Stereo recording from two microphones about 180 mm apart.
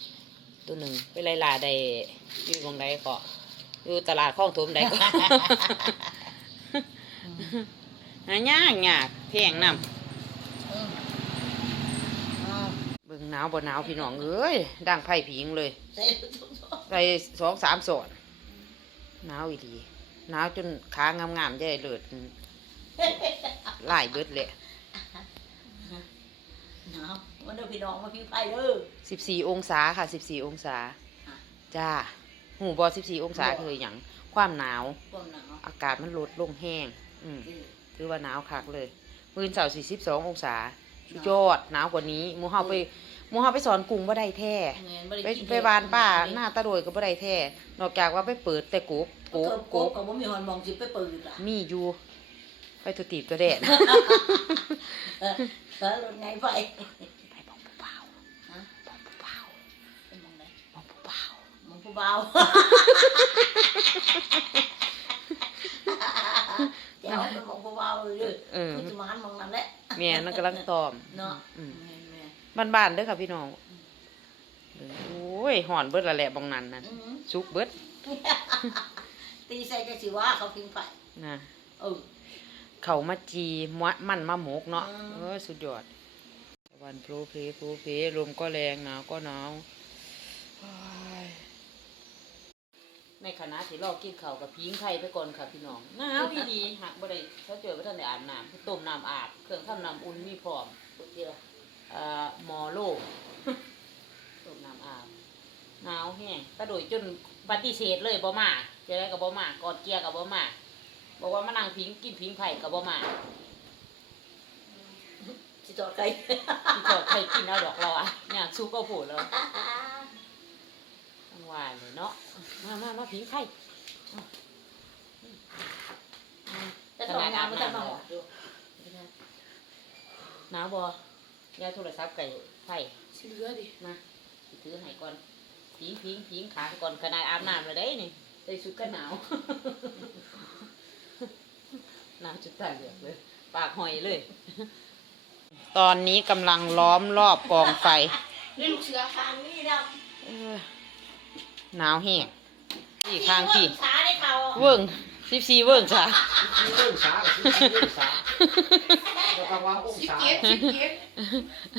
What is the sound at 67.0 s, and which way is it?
Speech, 10° left (ahead or behind).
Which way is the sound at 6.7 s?
5° left (ahead or behind).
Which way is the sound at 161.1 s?
Centre (ahead or behind).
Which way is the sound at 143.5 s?
25° left (ahead or behind).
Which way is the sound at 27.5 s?
5° left (ahead or behind).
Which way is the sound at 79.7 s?
5° left (ahead or behind).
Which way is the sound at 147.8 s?
5° left (ahead or behind).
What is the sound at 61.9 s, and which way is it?
Speech, 5° left (ahead or behind).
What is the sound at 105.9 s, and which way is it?
A woman's voice, 20° left (ahead or behind).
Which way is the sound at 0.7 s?
5° right (ahead or behind).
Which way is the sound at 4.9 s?
20° right (ahead or behind).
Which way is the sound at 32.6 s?
5° left (ahead or behind).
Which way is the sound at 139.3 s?
25° left (ahead or behind).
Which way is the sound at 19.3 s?
5° right (ahead or behind).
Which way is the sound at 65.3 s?
Centre (ahead or behind).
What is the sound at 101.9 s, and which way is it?
A woman's voice, 20° left (ahead or behind).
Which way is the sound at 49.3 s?
5° left (ahead or behind).